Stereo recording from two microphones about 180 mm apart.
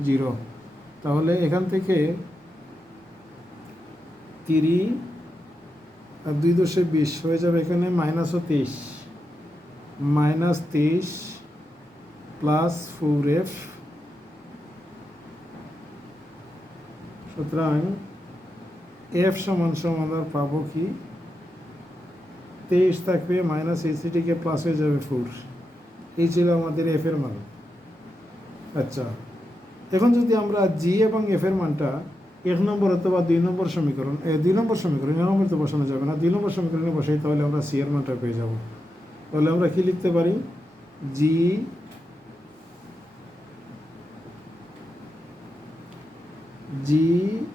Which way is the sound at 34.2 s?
15° right (ahead or behind).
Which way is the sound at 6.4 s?
20° right (ahead or behind).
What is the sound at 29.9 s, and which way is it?
A man's voice, 20° right (ahead or behind).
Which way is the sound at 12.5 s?
15° right (ahead or behind).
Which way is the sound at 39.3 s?
15° right (ahead or behind).